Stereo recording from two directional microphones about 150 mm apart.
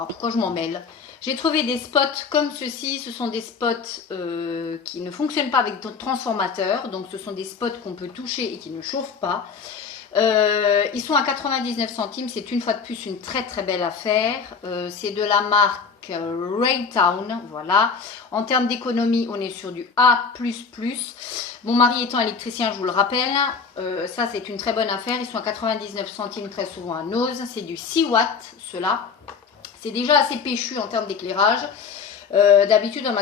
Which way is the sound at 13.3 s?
30° left (ahead or behind).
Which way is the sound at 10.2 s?
25° left (ahead or behind).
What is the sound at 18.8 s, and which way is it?
Speech, 25° left (ahead or behind).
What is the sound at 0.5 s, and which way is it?
Speech, 45° left (ahead or behind).